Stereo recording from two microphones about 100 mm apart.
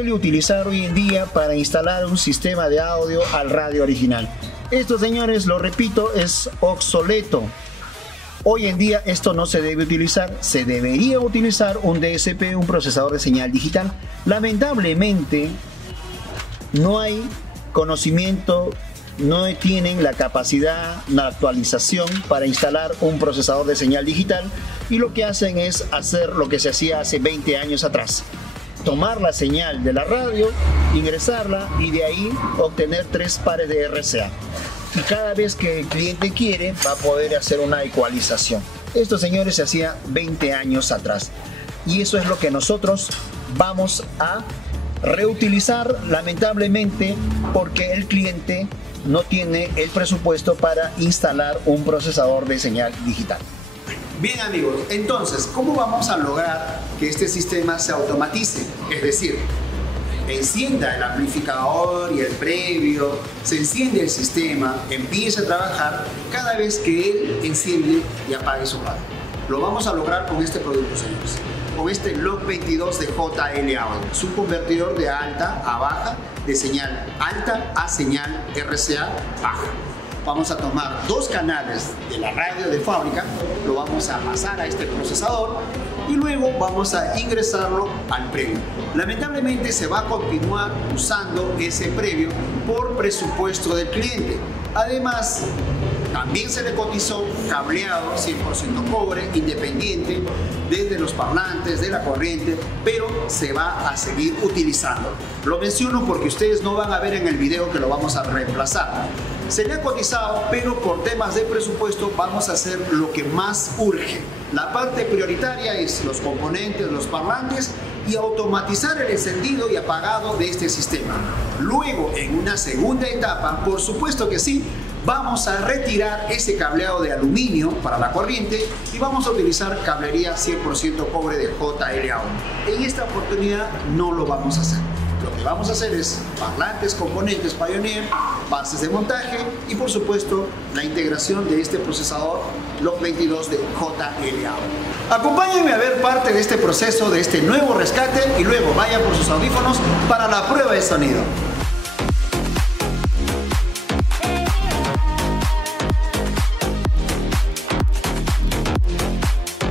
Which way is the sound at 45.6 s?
35° left (ahead or behind).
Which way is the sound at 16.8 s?
45° left (ahead or behind).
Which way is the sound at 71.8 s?
Centre (ahead or behind).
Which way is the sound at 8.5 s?
40° left (ahead or behind).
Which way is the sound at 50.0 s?
35° left (ahead or behind).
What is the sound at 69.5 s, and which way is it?
Speech, 5° left (ahead or behind).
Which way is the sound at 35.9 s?
35° left (ahead or behind).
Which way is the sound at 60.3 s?
Centre (ahead or behind).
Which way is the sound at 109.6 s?
Centre (ahead or behind).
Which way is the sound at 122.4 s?
Centre (ahead or behind).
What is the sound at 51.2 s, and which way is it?
Speech, 50° left (ahead or behind).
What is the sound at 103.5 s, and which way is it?
Speech, centre (ahead or behind).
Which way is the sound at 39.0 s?
35° left (ahead or behind).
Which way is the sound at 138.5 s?
Centre (ahead or behind).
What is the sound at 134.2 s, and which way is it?
A woman's voice, centre (ahead or behind).